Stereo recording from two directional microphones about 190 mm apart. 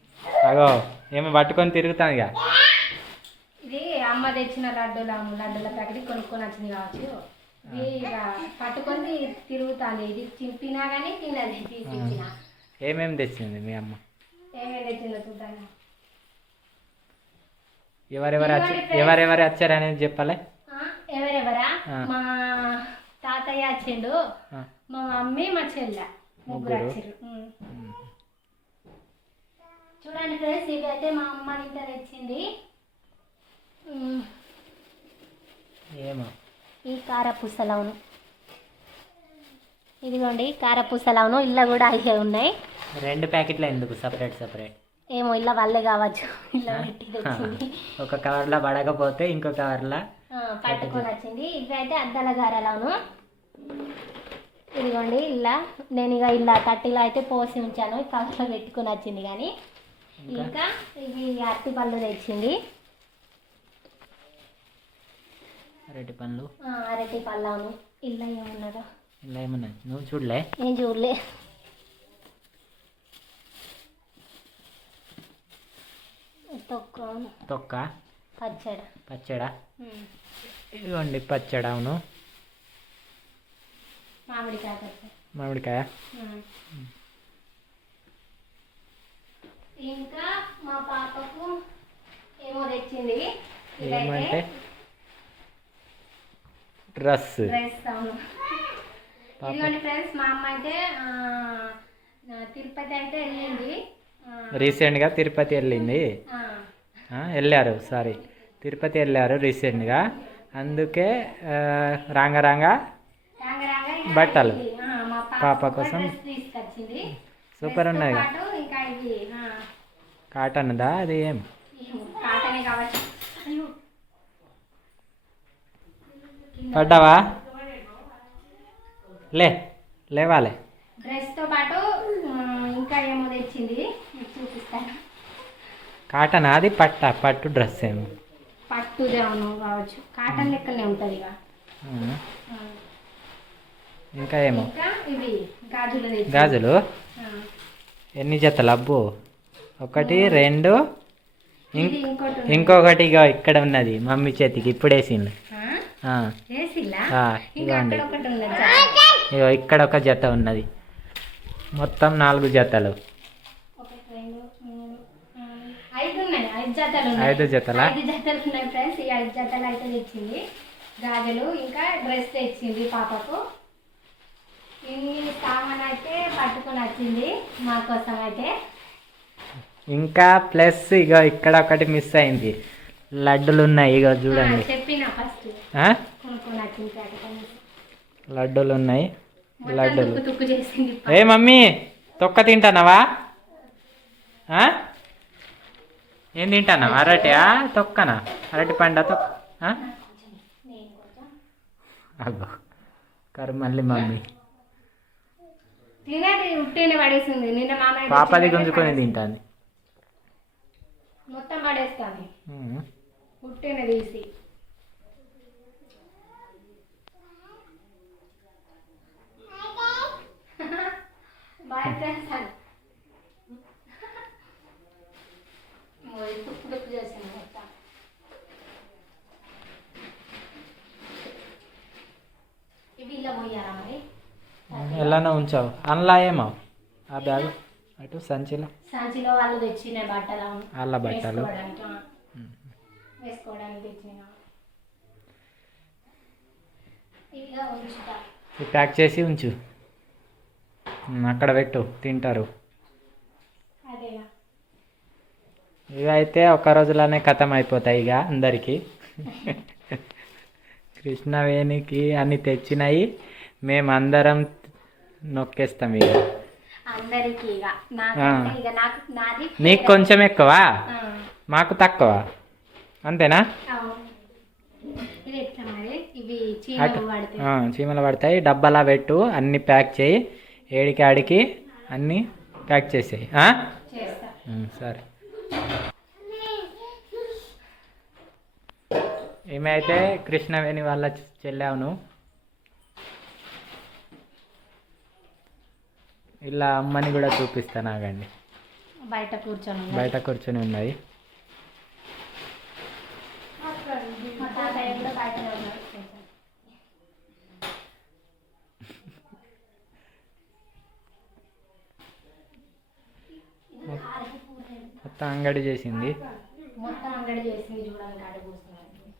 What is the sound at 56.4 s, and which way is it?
Speech, 20° left (ahead or behind).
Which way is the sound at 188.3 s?
5° left (ahead or behind).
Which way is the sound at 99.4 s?
5° left (ahead or behind).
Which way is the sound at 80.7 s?
10° left (ahead or behind).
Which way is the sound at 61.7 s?
15° left (ahead or behind).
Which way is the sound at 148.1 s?
5° left (ahead or behind).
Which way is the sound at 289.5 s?
Centre (ahead or behind).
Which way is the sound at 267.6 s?
5° left (ahead or behind).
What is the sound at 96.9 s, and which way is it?
Speech, 5° left (ahead or behind).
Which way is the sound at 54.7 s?
25° left (ahead or behind).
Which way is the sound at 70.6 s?
15° left (ahead or behind).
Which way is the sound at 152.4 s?
5° left (ahead or behind).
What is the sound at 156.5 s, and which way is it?
Speech, 50° left (ahead or behind).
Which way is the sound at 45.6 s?
15° left (ahead or behind).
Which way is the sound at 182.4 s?
5° left (ahead or behind).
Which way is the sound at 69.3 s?
5° left (ahead or behind).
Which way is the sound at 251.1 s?
5° left (ahead or behind).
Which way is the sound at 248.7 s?
5° left (ahead or behind).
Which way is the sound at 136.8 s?
5° left (ahead or behind).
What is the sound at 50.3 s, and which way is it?
A woman's voice, 15° left (ahead or behind).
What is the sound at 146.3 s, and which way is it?
A man's voice, 5° left (ahead or behind).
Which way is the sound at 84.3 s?
55° left (ahead or behind).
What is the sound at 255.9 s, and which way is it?
A man's voice, 10° left (ahead or behind).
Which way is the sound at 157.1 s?
5° left (ahead or behind).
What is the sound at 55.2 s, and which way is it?
A woman's voice, 10° left (ahead or behind).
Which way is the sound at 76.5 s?
15° left (ahead or behind).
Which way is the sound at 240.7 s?
10° left (ahead or behind).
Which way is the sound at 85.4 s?
5° left (ahead or behind).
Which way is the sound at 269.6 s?
5° left (ahead or behind).